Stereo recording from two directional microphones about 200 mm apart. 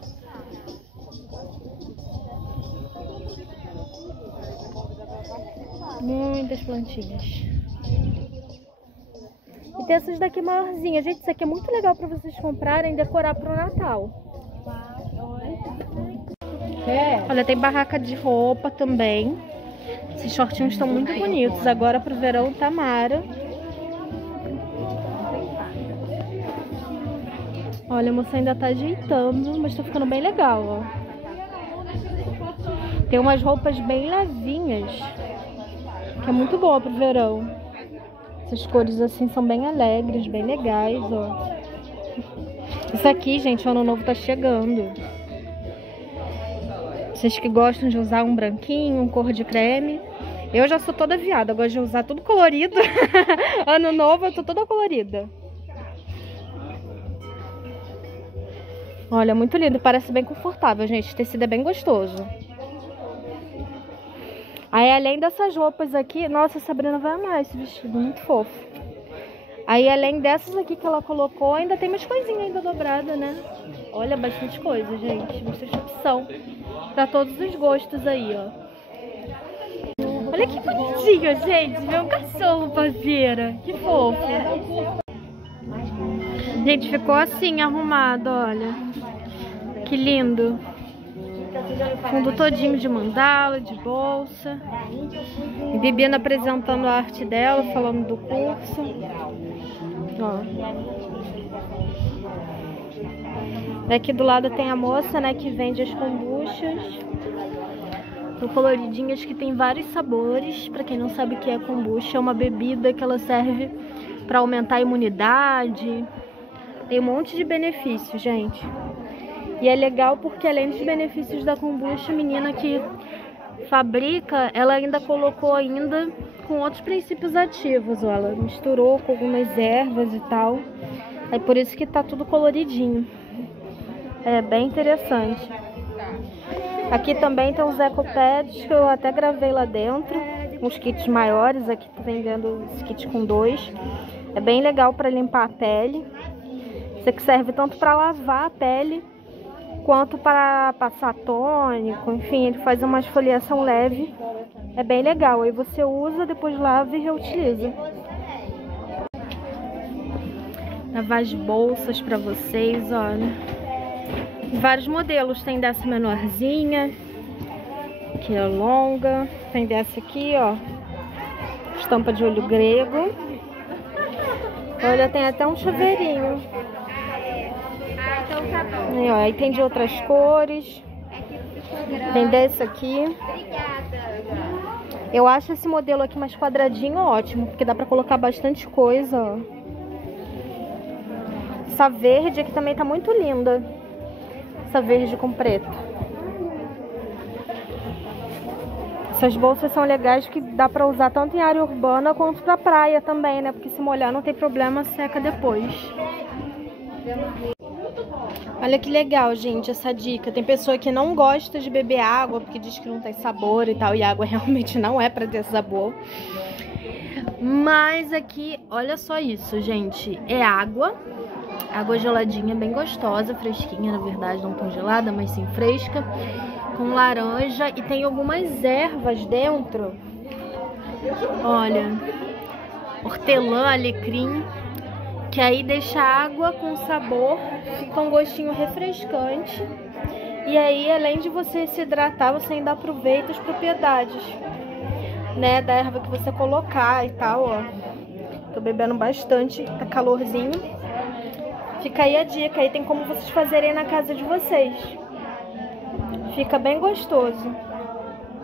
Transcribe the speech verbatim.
Muitas plantinhas. E tem essas daqui maiorzinhas. Gente, isso aqui é muito legal para vocês comprarem e decorar pro Natal. É. Olha, tem barraca de roupa também. Esses shortinhos estão muito bonitos. Agora pro verão Tamara. Olha, a moça ainda tá ajeitando, mas tá ficando bem legal, ó. Tem umas roupas bem levinhas, que é muito boa pro verão. Essas cores assim são bem alegres, bem legais, ó. Isso aqui, gente, o ano novo tá chegando. Vocês que gostam de usar um branquinho, um cor de creme. Eu já sou toda viada, eu gosto de usar tudo colorido. Ano novo eu tô toda colorida. Olha, muito lindo, parece bem confortável, gente. O tecido é bem gostoso. Aí, além dessas roupas aqui... Nossa, a Sabrina vai amar esse vestido, muito fofo. Aí, além dessas aqui que ela colocou, ainda tem umas coisinhas ainda dobradas, né? Olha, bastante coisa, gente. Bastante opção pra todos os gostos aí, ó. Olha que bonitinho, gente. Meu cachorro, parceira. Que fofo. Gente, ficou assim, arrumado, olha. Que lindo. Fundo todinho de mandala, de bolsa. E Bibiana apresentando a arte dela, falando do curso. Ó. Daqui do lado tem a moça, né, que vende as kombuchas. São coloridinhas que tem vários sabores. Pra quem não sabe o que é kombucha, é uma bebida que ela serve pra aumentar a imunidade. Tem um monte de benefícios, gente. E é legal porque além dos benefícios da kombucha, a menina que fabrica, ela ainda colocou ainda com outros princípios ativos. Ó, ela misturou com algumas ervas e tal. É por isso que tá tudo coloridinho. É bem interessante. Aqui também tem os ecopads que eu até gravei lá dentro. Uns kits maiores, aqui tô vendendo esse kit com dois. É bem legal para limpar a pele. Isso aqui serve tanto para lavar a pele quanto para passar tônico, enfim, ele faz uma esfoliação leve. É bem legal, aí você usa, depois lava e reutiliza. Lavar as bolsas para vocês, olha. Vários modelos, tem dessa menorzinha, que é longa, tem dessa aqui, ó, estampa de olho grego. Olha, tem até um chaveirinho. E, ó, aí tem de outras cores. Tem desse aqui. Eu acho esse modelo aqui mais quadradinho ótimo, porque dá pra colocar bastante coisa, ó. Essa verde aqui também tá muito linda. Essa verde com preto. Essas bolsas são legais que dá pra usar tanto em área urbana quanto pra praia também, né? Porque se molhar não tem problema, seca depois. Olha que legal, gente, essa dica. Tem pessoa que não gosta de beber água porque diz que não tem sabor e tal. E água realmente não é pra ter sabor. Mas aqui, olha só isso, gente. É água. Água geladinha, bem gostosa, fresquinha, na verdade, não tão gelada, mas sim fresca. Com laranja e tem algumas ervas dentro. Olha, hortelã, alecrim. Que aí deixa a água com sabor, fica um gostinho refrescante. E aí, além de você se hidratar, você ainda aproveita as propriedades, né, da erva que você colocar e tal, ó. Tô bebendo bastante, tá calorzinho. Fica aí a dica, aí tem como vocês fazerem na casa de vocês. Fica bem gostoso.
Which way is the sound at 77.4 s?
Centre (ahead or behind).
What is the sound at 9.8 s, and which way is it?
A woman's voice, 10° right (ahead or behind).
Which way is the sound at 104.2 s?
Centre (ahead or behind).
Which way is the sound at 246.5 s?
10° right (ahead or behind).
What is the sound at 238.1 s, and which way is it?
A woman's voice, 5° right (ahead or behind).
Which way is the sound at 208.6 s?
5° left (ahead or behind).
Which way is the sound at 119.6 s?
Centre (ahead or behind).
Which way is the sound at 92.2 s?
Centre (ahead or behind).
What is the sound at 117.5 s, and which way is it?
Speech, 5° left (ahead or behind).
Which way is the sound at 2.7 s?
30° right (ahead or behind).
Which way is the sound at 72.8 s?
15° right (ahead or behind).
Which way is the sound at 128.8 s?
15° right (ahead or behind).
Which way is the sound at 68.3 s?
10° right (ahead or behind).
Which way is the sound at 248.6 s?
Centre (ahead or behind).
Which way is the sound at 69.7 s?
20° right (ahead or behind).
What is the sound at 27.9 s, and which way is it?
A woman's voice, 15° right (ahead or behind).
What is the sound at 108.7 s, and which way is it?
A woman's voice, centre (ahead or behind).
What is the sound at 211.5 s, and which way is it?
Speech, 5° left (ahead or behind).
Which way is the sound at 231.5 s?
5° left (ahead or behind).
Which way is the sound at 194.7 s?
5° right (ahead or behind).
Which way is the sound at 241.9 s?
20° right (ahead or behind).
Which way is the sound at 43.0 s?
20° right (ahead or behind).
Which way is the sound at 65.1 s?
15° right (ahead or behind).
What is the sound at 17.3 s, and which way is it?
Speech, 5° left (ahead or behind).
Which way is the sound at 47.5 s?
Centre (ahead or behind).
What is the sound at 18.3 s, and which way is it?
Speech, 20° right (ahead or behind).